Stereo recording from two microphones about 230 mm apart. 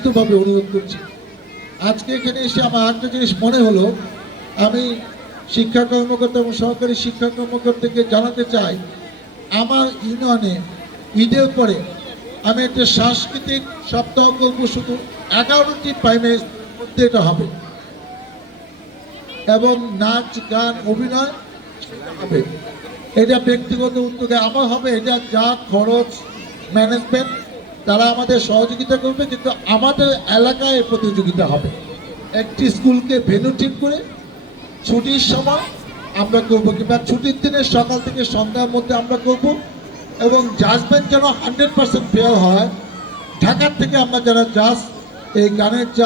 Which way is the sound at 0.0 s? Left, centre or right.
Right.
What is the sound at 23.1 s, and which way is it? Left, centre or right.
A man's voice, right.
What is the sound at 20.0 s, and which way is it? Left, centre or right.
A man's voice, right.